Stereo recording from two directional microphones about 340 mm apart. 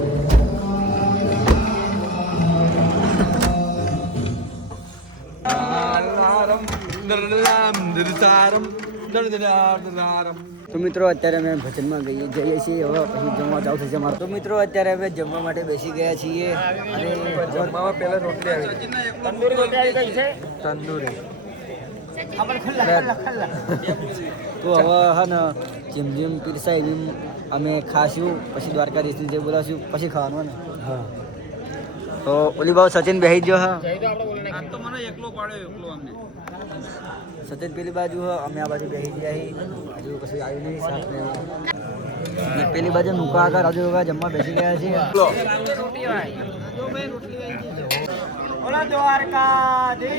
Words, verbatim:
તો મિત્રો અત્યારે અમે ભજનમાં ગઈએ જઈએ છીએ. હવે પછી જમવા જાવ છે જમવા. તો મિત્રો અત્યારે અમે જમવા માટે બેસી ગયા છીએ અને જમવામાં પહેલા રોટલી આવી તંદૂરી રોટલી આવી ગઈ છે. તંદૂરી તો હવે હા ને જેમ જેમ પીરસાય એમ અમે ખાશું, પછી દ્વારકાધીશને જે બોલાવશું પછી ખાવાનું ને. હા તો ઓલી બાબુ સચિન બેસી ગયો. હા તો મને એકલો પાડ્યો એકલો અમને સચિન પેલી બાજુ અમે આ બાજુ બેસી ગયા. હજુ કશું આવ્યું નહીં સાથે ને પેલી બાજુ નુકા આગળ હજુ જમવા બેસી ગયા છીએ. દ્વારકાધીશ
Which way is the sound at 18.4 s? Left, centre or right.
Right.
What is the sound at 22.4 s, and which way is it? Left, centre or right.
A man's voice, right.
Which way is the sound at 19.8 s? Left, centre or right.
Centre.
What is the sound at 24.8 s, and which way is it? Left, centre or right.
A man's voice, centre.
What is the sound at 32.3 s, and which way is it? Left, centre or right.
Speech, centre.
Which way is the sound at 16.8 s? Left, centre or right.
Right.